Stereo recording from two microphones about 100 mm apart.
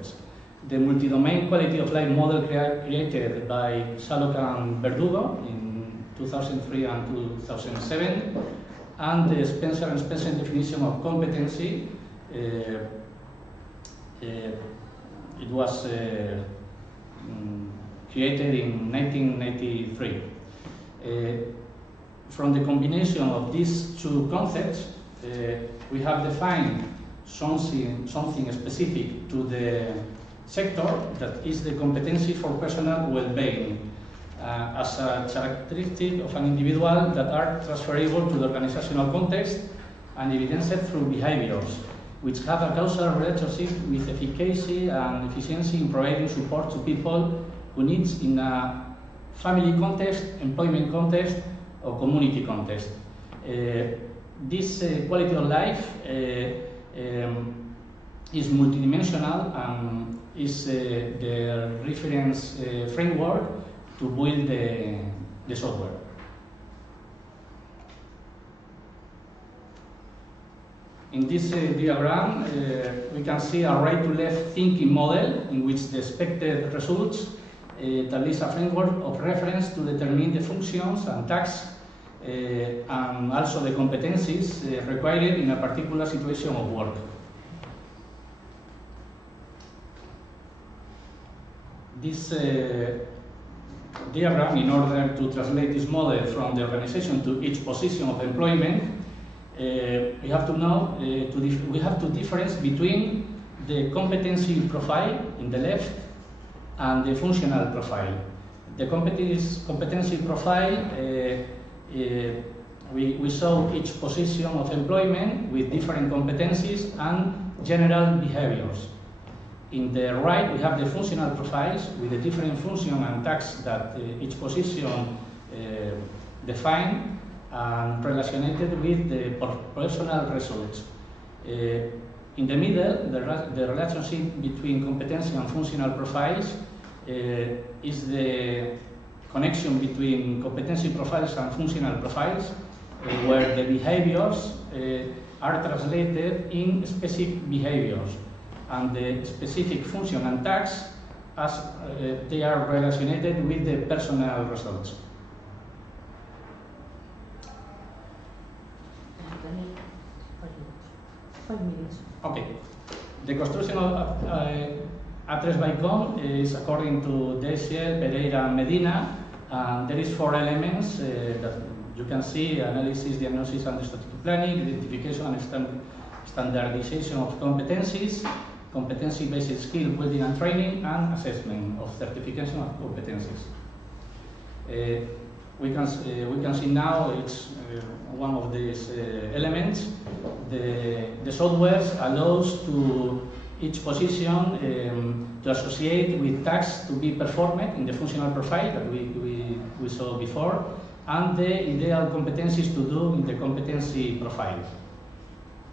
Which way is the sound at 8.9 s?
10° left (ahead or behind).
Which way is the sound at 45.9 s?
10° left (ahead or behind).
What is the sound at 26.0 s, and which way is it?
A man's voice, 5° left (ahead or behind).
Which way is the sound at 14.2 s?
10° left (ahead or behind).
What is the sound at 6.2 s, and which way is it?
Speech, 10° left (ahead or behind).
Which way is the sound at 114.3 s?
10° left (ahead or behind).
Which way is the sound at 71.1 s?
5° left (ahead or behind).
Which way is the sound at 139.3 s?
10° left (ahead or behind).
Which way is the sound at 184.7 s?
10° left (ahead or behind).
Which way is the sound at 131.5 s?
10° left (ahead or behind).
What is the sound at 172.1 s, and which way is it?
Speech, 10° left (ahead or behind).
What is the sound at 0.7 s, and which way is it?
Speech, 10° left (ahead or behind).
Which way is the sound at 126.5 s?
10° left (ahead or behind).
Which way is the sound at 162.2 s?
5° left (ahead or behind).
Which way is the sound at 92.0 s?
10° left (ahead or behind).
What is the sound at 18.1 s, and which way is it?
Speech, 10° left (ahead or behind).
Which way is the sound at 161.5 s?
35° right (ahead or behind).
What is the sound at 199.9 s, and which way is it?
A man's voice, 10° left (ahead or behind).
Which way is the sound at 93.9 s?
5° left (ahead or behind).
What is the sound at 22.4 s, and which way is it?
Speech, 5° left (ahead or behind).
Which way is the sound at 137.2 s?
10° left (ahead or behind).